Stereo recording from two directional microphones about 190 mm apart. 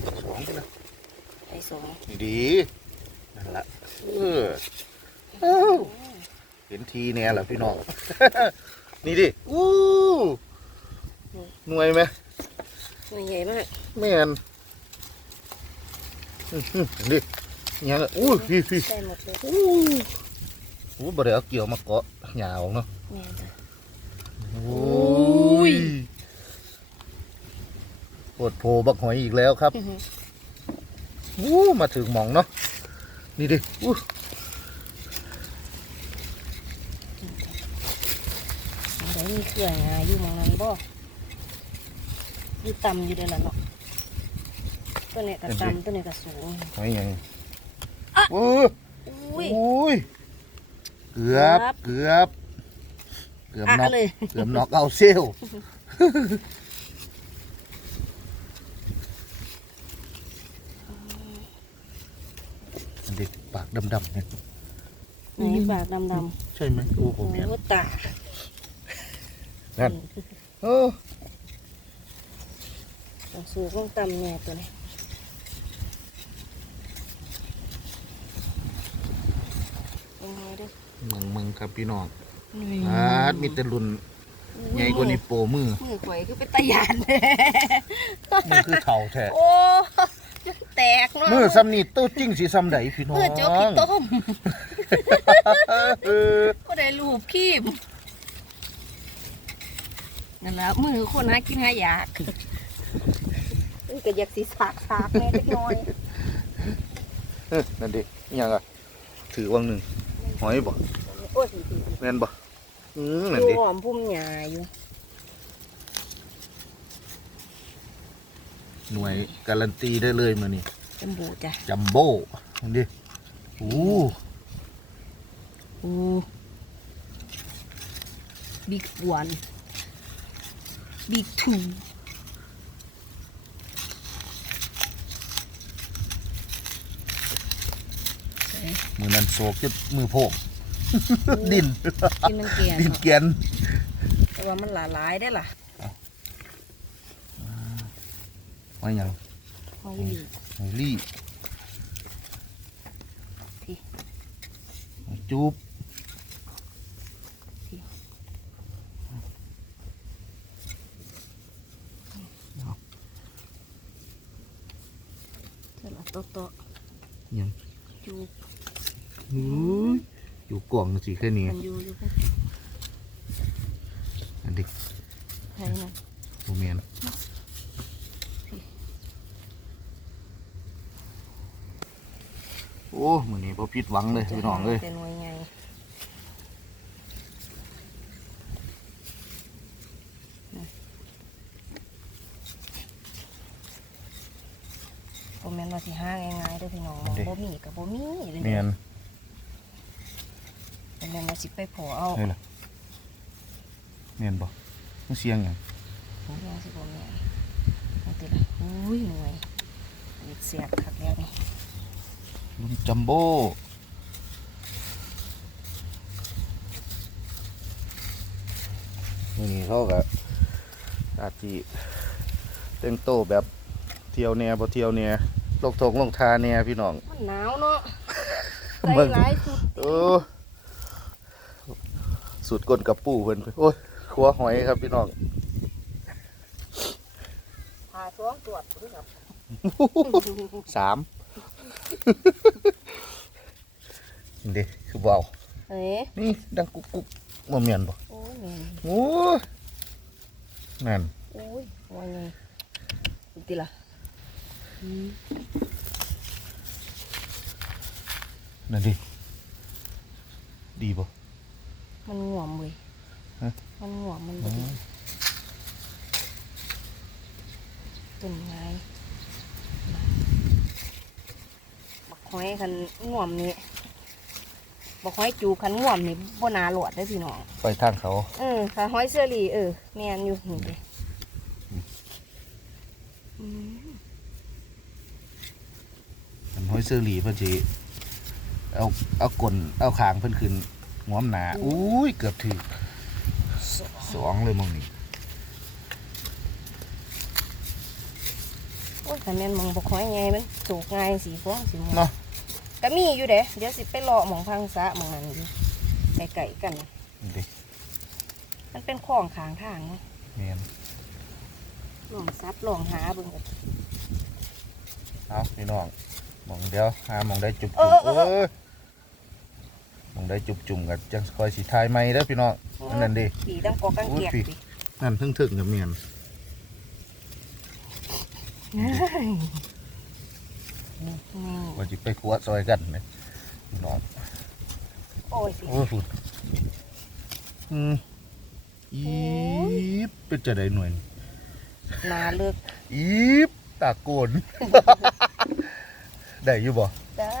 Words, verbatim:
สองกันนะไอ้สองดีนั่นละเออเอ้าเห็นทีเนี่ยแหละพี่น้องนี่ดิอู้หน่วยไหมหน่วยใหญ่มากแม่นเห็นดิเนี่ยอู้พี่พี่ใช่หมดเลยอู้โอ้บ่ได้เอาเกี่ยวมาเกาะหยาวเนาะโอ้ยปวดโผล่บักหอยอีกแล้วครับอู้มาถึงหม่องเนาะนี่ดิอู้เดี๋ยวมีเครื่องงาอยู่มองนั้นบ่อยู่ต่ำอยู่เดี๋ยวละเนาะตัวนี้ก็ต่ำตัวนี้ก็สูงหอยยังโอ้ยโอ้ยเกือบเกือบเกือบน็อกเกือบน็อกเอาเซลเด็กปากดำๆเนี่ยนี่ปากดำๆใช่ไหมโอ้โหเมียตานั่นโอ้ต้องสูงต้องต่ำเนี่ยตัวนี้ยังไงด้วยมึงมึงครับพี่น้องอาดมีแต่รุ่นใหญ่กว่านี้โปมือมือข่อยคือเป็นตะยานเลยมือคือเข่าแท้โอ้แตกเนาะมือซ้ำนี่โต๊ะจิ้งสีซ้ำไหนพี่น้องมือโจ๊กขี้ต้มก็ได้รูปขี้มนั่นแหละมือคนหากินหายากนี่ก็อยากสีสากสากแม่เล็กน้อยนั่นดิยังไงถือวังหนึ่งหอยบ่แม่นบ่อืมนั่นดิหอมพุ่มหญ้าอยู่หน่วยการันตีได้เลยมานี่จัมโบ้จ้ะจัมโบ้นั่นดิโอ้โอ้บิ๊กวันบิ๊กทูมือนั้นโศกจะมือโผล่ดินดินมันเกียนดินเกียนแต่ว่ามันหลาหลายได้ล่ะหอยยังหอยลี่หอยลี่ที่จุ๊บเสร็จแล้วโต๊ะโต๊ะยังจุ๊บอยู่กล่องสิแค่นี้อันดิใช่ไหมโมเมนโอ้เหมือนนี้พอผิดหวังเลยพี่น้องเลยเป็นไง ผมแม่นว่าสิหาง่ายๆเด้อพี่น้องบ่มีกับบ่มีเลยแม่นแม่นว่าสิไปพอเอาเฮ้ยล่ะแม่นบ่มันเสียงหยังผมว่าสิบ่แม่นเอาติล่ะอุ้ยหน่วยเสียบคักแล้วนี่ลุงจัมโบ้นี่เขาก็อาจจะเต้นโตแบบเที่ยวแนวพอเที่ยวแนวลงทงลงทาแนวพี่น้องมันหนาวเนาะใส่หลายสุดโอ้สุดก้นกับปูเพิ่นโอ้ยขัวหอยครับพี่น้องพาท้องตรวจด้วยครับสามนี่คือเบาเอ๊ะนี่ดังกุ๊กกุ๊กมันเหม็นบ่โอ้ยโอ้ยนั่นโอ้ยว่าไงดูดิล่ะนั่นดิดีบ่มันง่วมเลยมันง่วมมันบ่ดีตุ่นไงบักหอยคันง่วมนี่บักหอยจูคันง่วมนี่บ่นาหลวดได้พี่น้องไปทางเขาเออค่ะหอยเชอรี่เออแม่นอยู่นี่เด้อันหอยเชอรี่เพิ่นสิเอาเอาก้นเอาคางเพิ่นขึ้นงอมหนาอุ้ยเกือบถึงสองเลยมองนี่โอ้ยแต่แม่นมองบักหอยไงมันสูกง่ายสีฟ้องสีม่วงเนาะก็มีอยู่เด้เดี๋ยวสิไปรอหมองพังสะหมองนั้นอยู่ไก่ๆกันมันเป็นคลองขางทางเนาะแม่นลองซับลองหาเบิ่งกันเอาพี่น้องมองเดี๋ยวหามองได้จุบจุบเออมองได้จุบจุ่มกับจังคอยสีทายไม้แล้วพี่น้องนั่นดิปีดังกอกางเกียกดินั่นทึ่งถึงกับเมียนว่าจะไปขวดซอยกันไหมพี่น้องโอ้ยโอ้ยฝุ่นอืมอีบเป็นจะได้หน่วยนาเลือกอีบตาโกนได้อยู่บ่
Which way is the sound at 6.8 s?
10° left (ahead or behind).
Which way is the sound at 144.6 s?
65° left (ahead or behind).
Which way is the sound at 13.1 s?
50° left (ahead or behind).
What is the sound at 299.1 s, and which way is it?
Speech, 10° right (ahead or behind).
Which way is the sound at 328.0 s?
10° right (ahead or behind).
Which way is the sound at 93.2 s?
70° left (ahead or behind).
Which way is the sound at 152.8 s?
60° right (ahead or behind).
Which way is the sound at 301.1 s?
10° right (ahead or behind).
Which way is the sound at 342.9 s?
10° left (ahead or behind).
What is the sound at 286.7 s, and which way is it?
Speech, centre (ahead or behind).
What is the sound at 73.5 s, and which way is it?
Speech, 45° left (ahead or behind).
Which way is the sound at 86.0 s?
55° left (ahead or behind).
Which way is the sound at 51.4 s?
10° left (ahead or behind).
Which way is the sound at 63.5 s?
5° left (ahead or behind).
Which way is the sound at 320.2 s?
10° left (ahead or behind).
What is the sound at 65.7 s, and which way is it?
Speech, 30° left (ahead or behind).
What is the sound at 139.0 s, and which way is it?
Speech, 10° right (ahead or behind).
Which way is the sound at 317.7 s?
5° right (ahead or behind).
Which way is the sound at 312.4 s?
15° right (ahead or behind).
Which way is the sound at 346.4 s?
10° left (ahead or behind).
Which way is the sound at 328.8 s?
10° right (ahead or behind).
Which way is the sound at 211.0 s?
Centre (ahead or behind).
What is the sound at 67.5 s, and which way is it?
Speech, 40° left (ahead or behind).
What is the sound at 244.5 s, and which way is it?
Speech, 10° left (ahead or behind).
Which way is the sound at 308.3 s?
5° right (ahead or behind).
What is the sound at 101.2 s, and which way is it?
Speech, 60° left (ahead or behind).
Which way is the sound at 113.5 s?
60° left (ahead or behind).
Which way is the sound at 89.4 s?
60° left (ahead or behind).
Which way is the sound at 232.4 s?
Centre (ahead or behind).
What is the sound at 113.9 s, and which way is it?
Speech, 50° left (ahead or behind).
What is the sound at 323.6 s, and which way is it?
Speech, centre (ahead or behind).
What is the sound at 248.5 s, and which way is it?
Speech, centre (ahead or behind).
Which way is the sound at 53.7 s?
40° left (ahead or behind).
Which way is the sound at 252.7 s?
5° right (ahead or behind).